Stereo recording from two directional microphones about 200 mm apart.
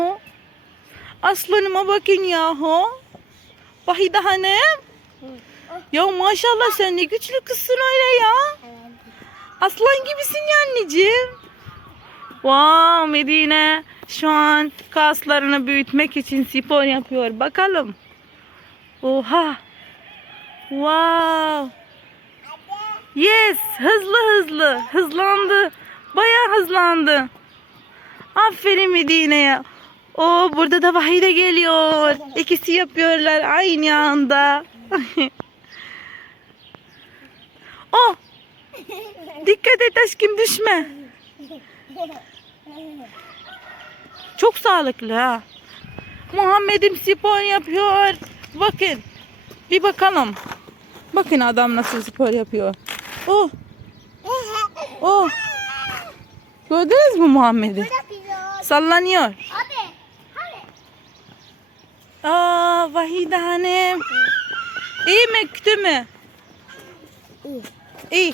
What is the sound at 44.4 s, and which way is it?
Speech, 10° left (ahead or behind).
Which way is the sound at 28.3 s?
10° left (ahead or behind).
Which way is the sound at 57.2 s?
Centre (ahead or behind).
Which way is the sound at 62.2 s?
5° right (ahead or behind).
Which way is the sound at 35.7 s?
10° left (ahead or behind).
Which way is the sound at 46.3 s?
10° left (ahead or behind).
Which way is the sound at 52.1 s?
25° right (ahead or behind).